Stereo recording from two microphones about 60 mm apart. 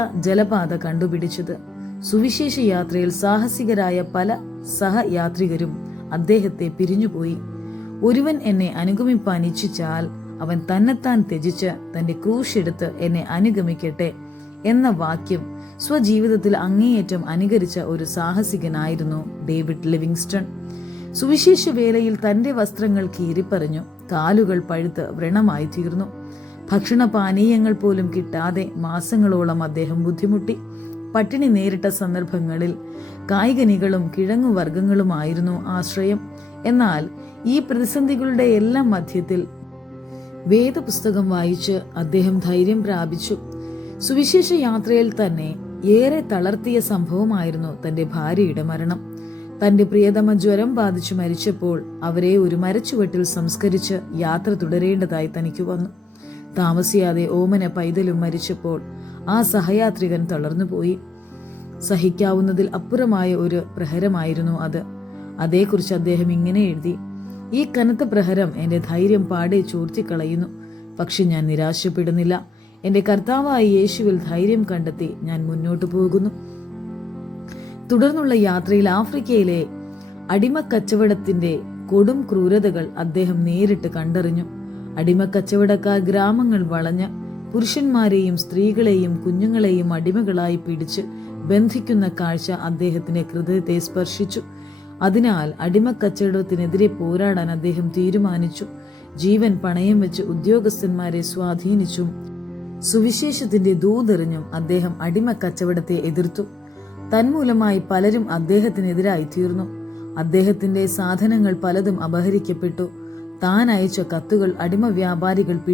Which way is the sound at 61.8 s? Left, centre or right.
Left.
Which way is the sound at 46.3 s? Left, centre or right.
Left.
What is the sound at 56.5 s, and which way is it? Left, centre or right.
A woman's voice, left.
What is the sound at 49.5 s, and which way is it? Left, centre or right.
A woman's voice, left.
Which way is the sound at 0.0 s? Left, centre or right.
Left.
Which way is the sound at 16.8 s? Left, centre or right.
Left.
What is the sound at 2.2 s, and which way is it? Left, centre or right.
Speech, left.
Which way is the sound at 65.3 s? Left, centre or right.
Left.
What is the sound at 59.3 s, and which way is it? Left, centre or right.
A woman's voice, left.